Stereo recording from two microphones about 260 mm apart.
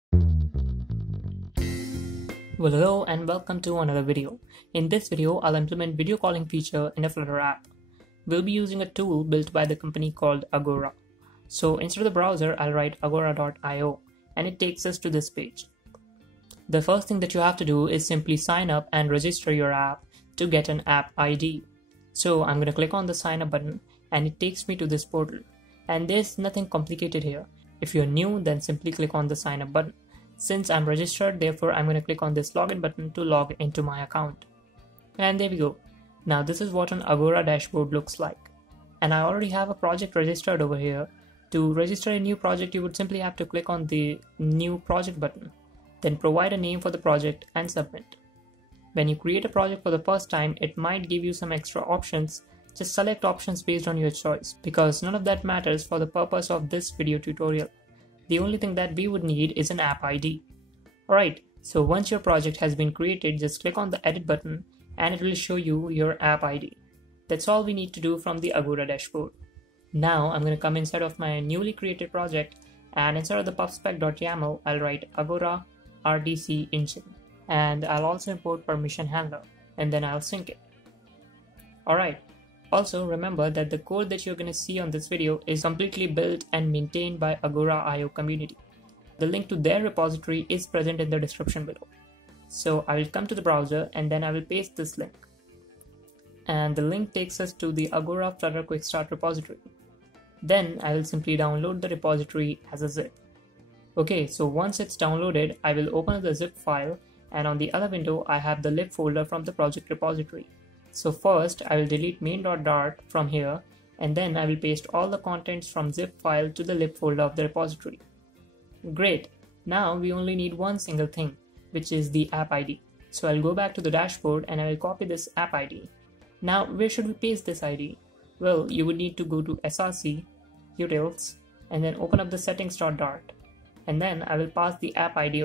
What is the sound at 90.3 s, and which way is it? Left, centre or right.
Speech, centre.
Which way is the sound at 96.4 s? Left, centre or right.
Centre.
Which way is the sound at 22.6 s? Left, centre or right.
Right.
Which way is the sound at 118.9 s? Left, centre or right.
Centre.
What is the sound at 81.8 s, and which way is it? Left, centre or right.
Speech, right.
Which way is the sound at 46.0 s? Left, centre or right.
Centre.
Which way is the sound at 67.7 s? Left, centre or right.
Centre.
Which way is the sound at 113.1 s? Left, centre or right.
Centre.